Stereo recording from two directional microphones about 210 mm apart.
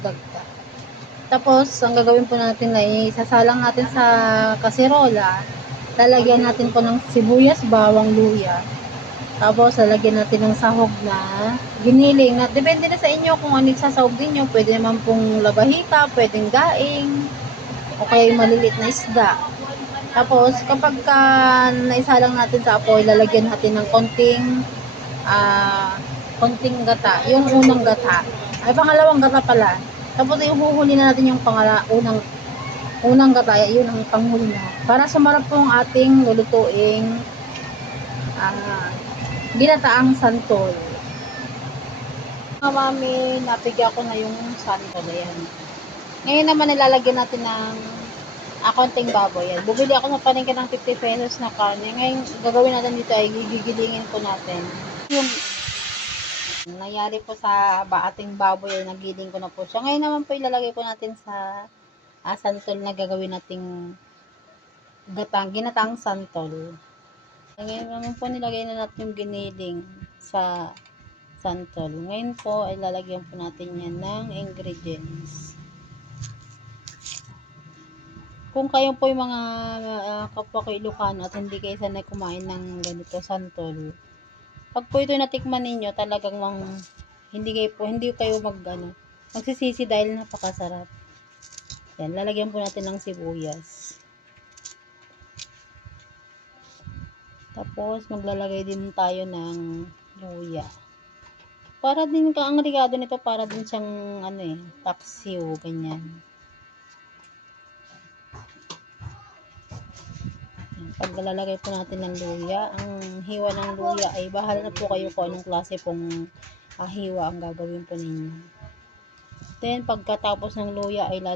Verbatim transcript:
dagdag. Tapos, ang gagawin po natin ay sasalang natin sa kaserola. Lalagyan natin po ng sibuyas, bawang, luya. Tapos, lalagyan natin ng sahog na giniling. Na, depende na sa inyo kung ano yung sasahog din nyo. Pwede naman pong labahita, pwedeng gaing, o kaya yung malilit na isda. Tapos, kapag ka naisalang natin sa apoy, lalagyan natin ng konting ah, uh, konting gata, yung unang gata, ay pangalawang gata pala. Tapos yung huhuli na natin yung pangala, unang unang gata, yun ang panghuli na. Para sumarap po ang ating lulutuing uh, ginataang santol. Mga mami, napigya ko na yung santol. Ayan. Ngayon naman nilalagyan natin ng uh, konting baboy. Ayan. Bumili ako sa palengke ng fifty pesos na karne. Ngayon gagawin natin dito ay gigilingin po natin yung nangyari po sa ating baboy ay nagiling ko na po siya. Ngayon naman po ilalagay po natin sa uh, santol na gagawin nating gatang, ginatang santol. Ngayon naman po nilagay na natin yung giniling sa santol. Ngayon po ay lalagyan po natin yan ng ingredients. Kung kayo po yung mga uh, kapwa ko Ilocano at hindi kayo sanay kumain ng ganito santol, pag po ito natikman ninyo, talagang mang, hindi kayo po, hindi kayo mag, ano, magsisisi dahil napakasarap. Yan, lalagyan po natin ng sibuyas. Tapos, maglalagay din tayo ng luya. Para din ka, ang rigado nito, para din siyang, ano eh, taksiw, ganyan. Pag lalagay po natin ng luya, ang hiwa ng luya ay bahala na po kayo kung anong klase pong uh, hiwa ang gagawin po ninyo. Then, pagkatapos ng luya ay lalagay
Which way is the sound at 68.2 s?
25° left (ahead or behind).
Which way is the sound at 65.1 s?
20° left (ahead or behind).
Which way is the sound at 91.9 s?
35° left (ahead or behind).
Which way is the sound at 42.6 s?
10° left (ahead or behind).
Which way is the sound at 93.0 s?
35° left (ahead or behind).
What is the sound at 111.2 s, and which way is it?
A woman's voice, 35° left (ahead or behind).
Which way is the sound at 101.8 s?
25° left (ahead or behind).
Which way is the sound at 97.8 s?
30° left (ahead or behind).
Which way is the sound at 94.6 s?
5° left (ahead or behind).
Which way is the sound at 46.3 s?
15° left (ahead or behind).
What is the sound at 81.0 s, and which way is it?
A woman's voice, 25° left (ahead or behind).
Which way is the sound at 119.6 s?
30° left (ahead or behind).